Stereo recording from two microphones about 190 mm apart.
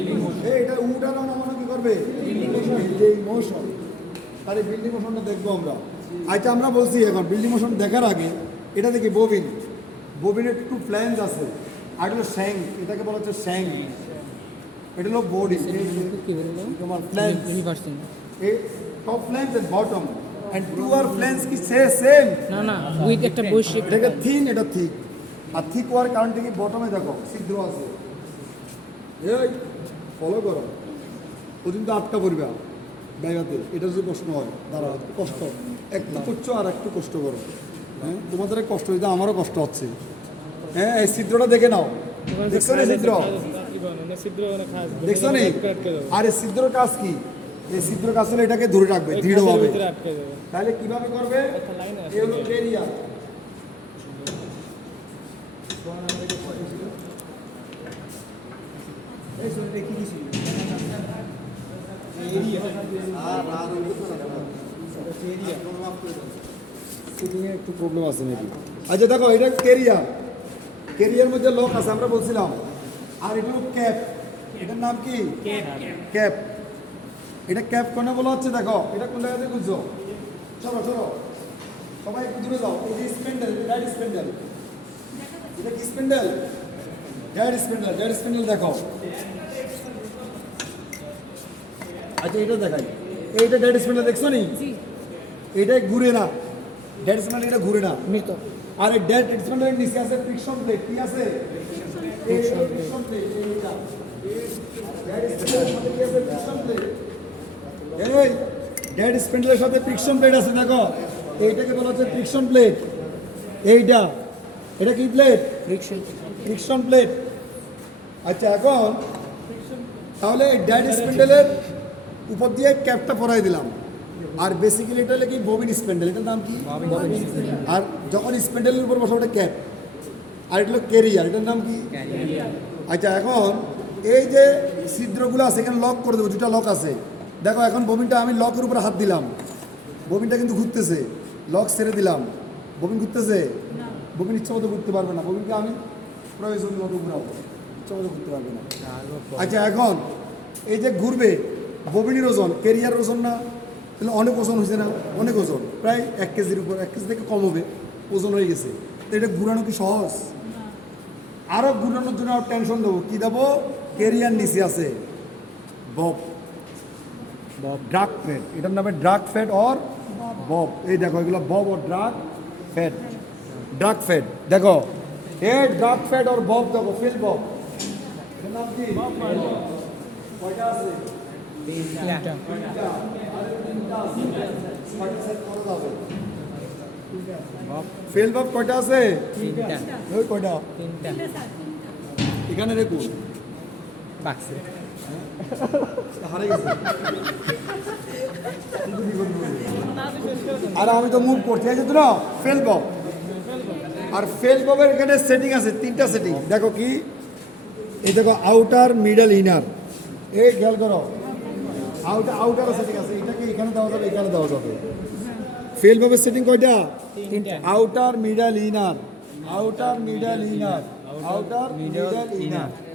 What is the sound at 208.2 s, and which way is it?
A man's voice, 40° right (ahead or behind).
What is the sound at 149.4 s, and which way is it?
A man's voice, 15° right (ahead or behind).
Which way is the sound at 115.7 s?
15° right (ahead or behind).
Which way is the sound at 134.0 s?
20° right (ahead or behind).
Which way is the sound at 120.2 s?
25° right (ahead or behind).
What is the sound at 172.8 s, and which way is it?
A man's voice, 5° right (ahead or behind).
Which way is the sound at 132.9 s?
20° right (ahead or behind).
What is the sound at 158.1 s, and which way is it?
A man's voice, 15° right (ahead or behind).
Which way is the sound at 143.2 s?
20° right (ahead or behind).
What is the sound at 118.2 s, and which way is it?
A man's voice, 35° right (ahead or behind).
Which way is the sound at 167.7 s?
10° right (ahead or behind).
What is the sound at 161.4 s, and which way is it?
A man's voice, 15° right (ahead or behind).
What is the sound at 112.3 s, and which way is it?
A man's voice, 25° right (ahead or behind).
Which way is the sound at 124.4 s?
20° right (ahead or behind).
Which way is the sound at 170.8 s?
5° right (ahead or behind).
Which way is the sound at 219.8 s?
25° right (ahead or behind).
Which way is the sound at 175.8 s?
20° right (ahead or behind).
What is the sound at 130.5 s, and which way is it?
A man's voice, 25° right (ahead or behind).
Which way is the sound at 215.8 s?
50° right (ahead or behind).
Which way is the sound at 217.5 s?
30° right (ahead or behind).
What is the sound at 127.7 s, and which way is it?
A man's voice, 25° right (ahead or behind).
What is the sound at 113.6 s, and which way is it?
A man's voice, 40° right (ahead or behind).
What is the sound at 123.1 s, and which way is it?
A man's voice, centre (ahead or behind).